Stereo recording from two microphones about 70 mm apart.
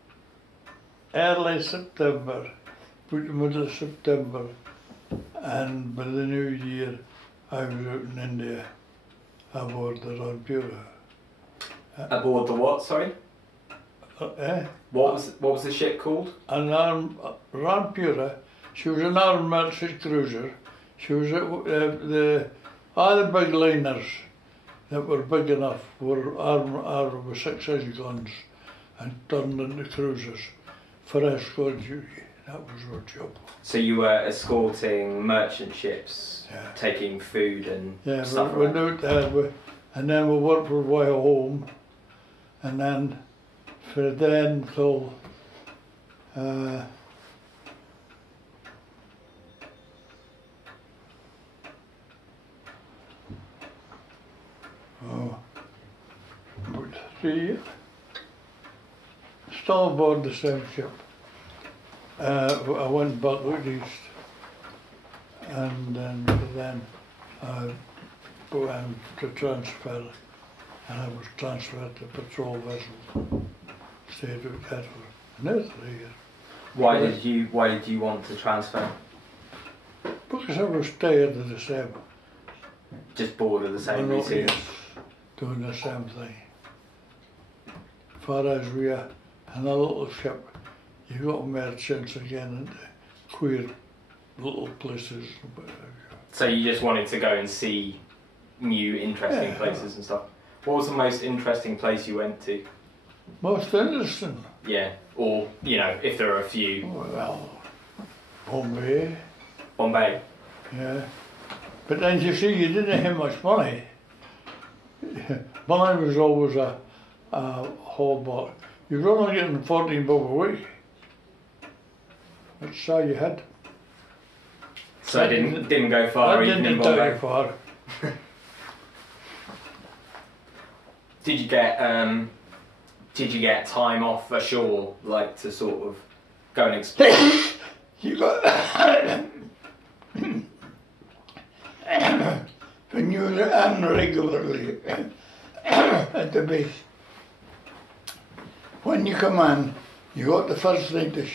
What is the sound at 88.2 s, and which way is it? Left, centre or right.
Speech, centre.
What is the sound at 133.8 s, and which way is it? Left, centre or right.
Speech, centre.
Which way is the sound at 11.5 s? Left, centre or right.
Right.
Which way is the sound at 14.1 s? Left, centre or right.
Centre.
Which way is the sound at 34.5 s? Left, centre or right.
Right.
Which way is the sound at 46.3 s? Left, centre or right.
Centre.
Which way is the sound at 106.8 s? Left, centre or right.
Centre.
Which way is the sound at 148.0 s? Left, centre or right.
Centre.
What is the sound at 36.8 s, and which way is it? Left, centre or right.
Speech, right.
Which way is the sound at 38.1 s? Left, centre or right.
Centre.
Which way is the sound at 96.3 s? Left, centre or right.
Right.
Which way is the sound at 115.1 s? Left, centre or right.
Centre.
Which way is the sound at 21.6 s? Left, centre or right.
Centre.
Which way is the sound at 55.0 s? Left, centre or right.
Centre.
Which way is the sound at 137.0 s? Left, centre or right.
Centre.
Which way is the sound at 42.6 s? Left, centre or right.
Centre.